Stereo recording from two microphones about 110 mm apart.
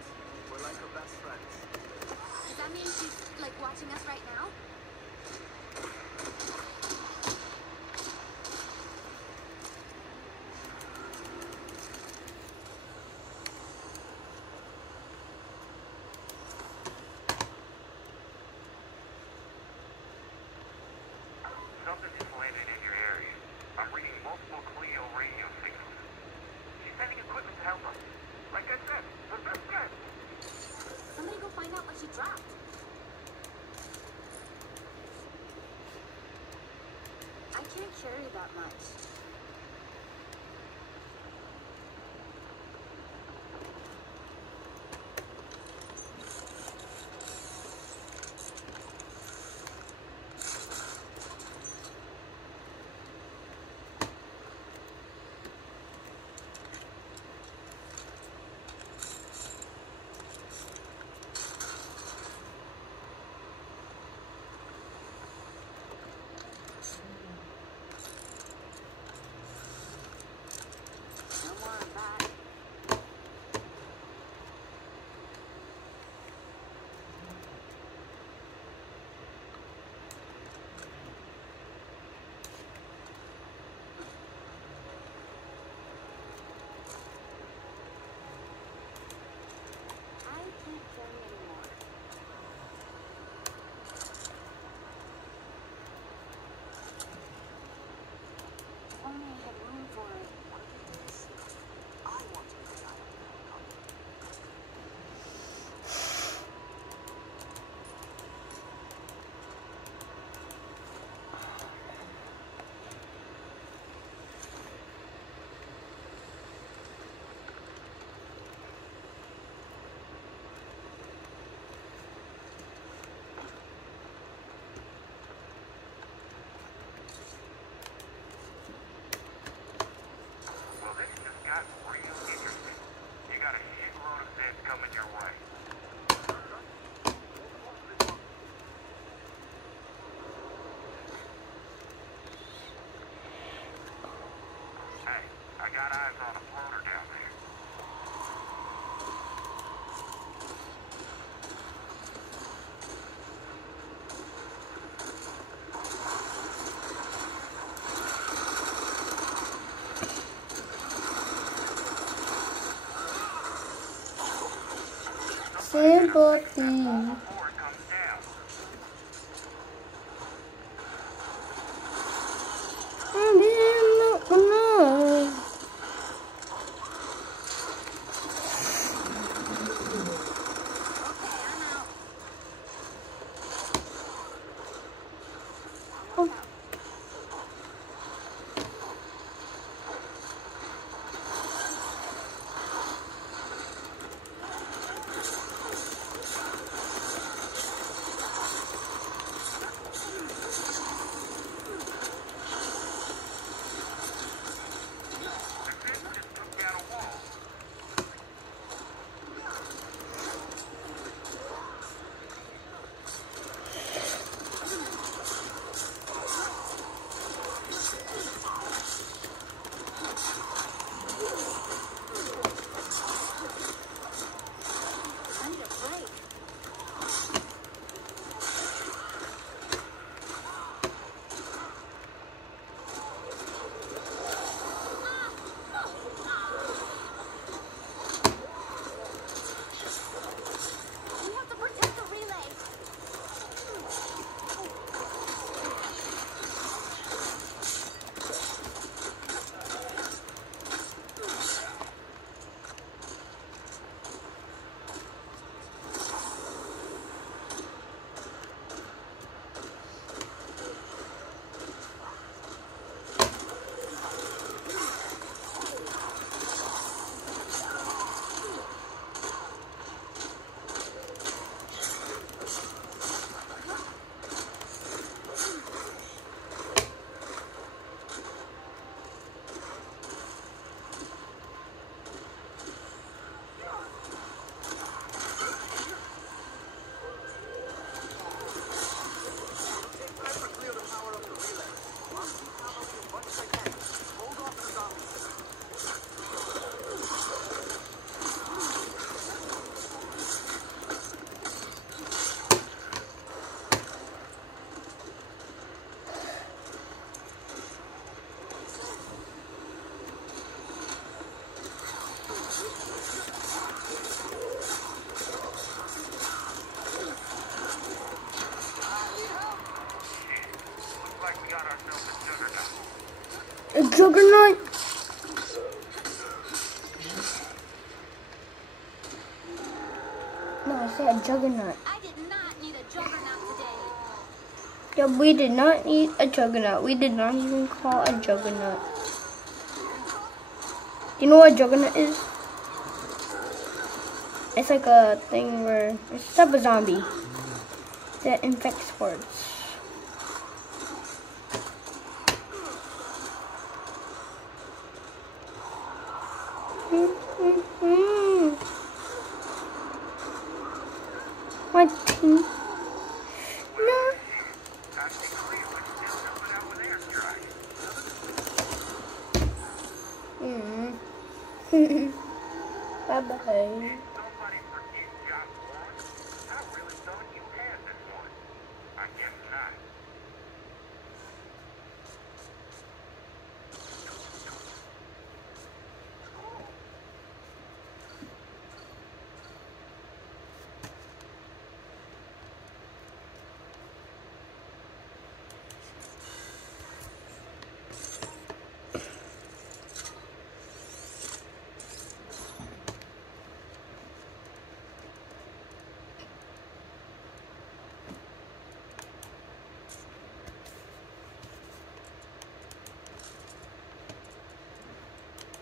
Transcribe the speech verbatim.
We're like our best friends. Does that mean she's, like, watching us right now? Something's landed in your area. I'm reading multiple Cleo radio signals. She's sending equipment to help us. Like I said, we're best friends. Somebody go find out what she dropped. I can't carry that much. Got eyes on a floater down there. Simple thing. A juggernaut. No, I said a juggernaut. I did not need a juggernaut today. Yeah, we did not need a juggernaut. We did not even call a juggernaut. You know what a juggernaut is? It's like a thing where it's a type of zombie that infects hordes. What team? No. Mm. Bye bye.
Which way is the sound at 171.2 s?
60° right (ahead or behind).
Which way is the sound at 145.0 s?
50° right (ahead or behind).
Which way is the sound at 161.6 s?
55° right (ahead or behind).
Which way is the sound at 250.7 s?
60° right (ahead or behind).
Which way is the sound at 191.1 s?
55° right (ahead or behind).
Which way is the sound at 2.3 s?
50° right (ahead or behind).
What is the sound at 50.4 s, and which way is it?
Filing, 60° right (ahead or behind).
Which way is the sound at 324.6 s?
50° right (ahead or behind).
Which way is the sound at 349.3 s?
15° left (ahead or behind).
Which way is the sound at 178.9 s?
55° right (ahead or behind).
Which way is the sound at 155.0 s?
55° right (ahead or behind).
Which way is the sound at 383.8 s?
55° right (ahead or behind).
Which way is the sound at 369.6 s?
55° right (ahead or behind).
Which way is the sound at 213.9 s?
55° right (ahead or behind).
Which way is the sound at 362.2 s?
50° right (ahead or behind).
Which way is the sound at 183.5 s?
60° right (ahead or behind).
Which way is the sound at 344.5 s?
15° left (ahead or behind).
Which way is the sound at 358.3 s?
55° right (ahead or behind).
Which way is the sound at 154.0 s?
60° right (ahead or behind).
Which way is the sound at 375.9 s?
55° right (ahead or behind).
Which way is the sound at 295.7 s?
65° right (ahead or behind).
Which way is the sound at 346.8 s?
50° right (ahead or behind).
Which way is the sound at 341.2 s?
15° left (ahead or behind).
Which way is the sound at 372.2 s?
55° right (ahead or behind).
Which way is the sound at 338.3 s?
50° right (ahead or behind).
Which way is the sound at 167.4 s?
40° right (ahead or behind).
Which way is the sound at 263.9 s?
60° right (ahead or behind).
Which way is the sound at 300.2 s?
60° right (ahead or behind).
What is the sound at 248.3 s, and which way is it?
Sewing machine, 60° right (ahead or behind).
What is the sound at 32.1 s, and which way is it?
Vehicle, 25° right (ahead or behind).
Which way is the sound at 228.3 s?
60° right (ahead or behind).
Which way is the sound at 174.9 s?
55° right (ahead or behind).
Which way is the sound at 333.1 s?
55° right (ahead or behind).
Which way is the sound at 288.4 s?
60° right (ahead or behind).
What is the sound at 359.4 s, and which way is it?
Vehicle, 60° right (ahead or behind).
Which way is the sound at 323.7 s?
25° left (ahead or behind).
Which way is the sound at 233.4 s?
55° right (ahead or behind).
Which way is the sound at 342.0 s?
50° right (ahead or behind).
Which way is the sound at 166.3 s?
50° right (ahead or behind).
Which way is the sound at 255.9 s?
55° right (ahead or behind).